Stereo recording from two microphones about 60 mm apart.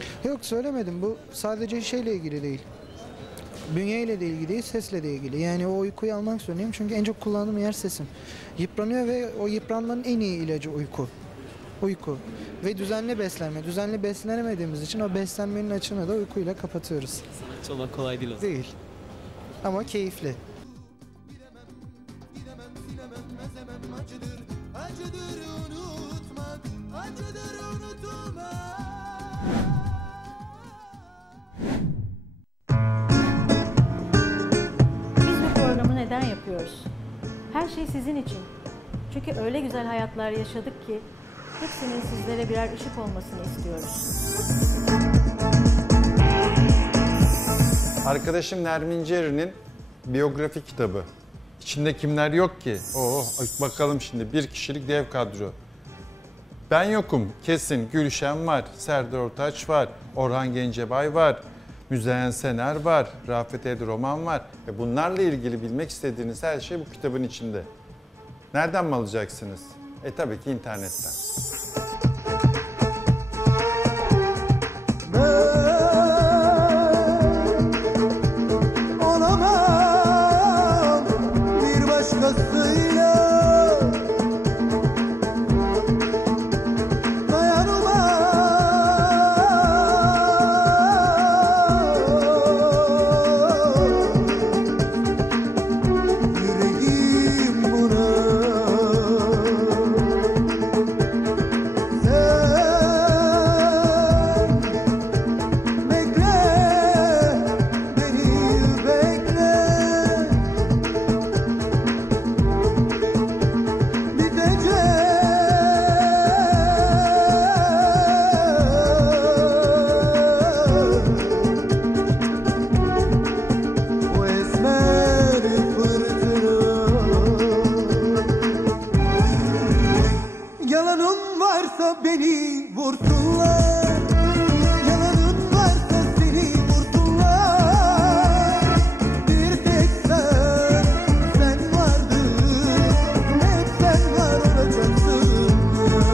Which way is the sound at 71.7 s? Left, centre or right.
Right.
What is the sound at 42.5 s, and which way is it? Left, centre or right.
A man's voice, centre.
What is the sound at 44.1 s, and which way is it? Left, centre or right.
Music, right.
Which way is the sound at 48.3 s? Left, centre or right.
Centre.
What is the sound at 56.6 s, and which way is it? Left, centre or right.
A man's voice, centre.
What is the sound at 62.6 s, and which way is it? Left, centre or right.
A man's voice, centre.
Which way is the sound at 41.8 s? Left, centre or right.
Right.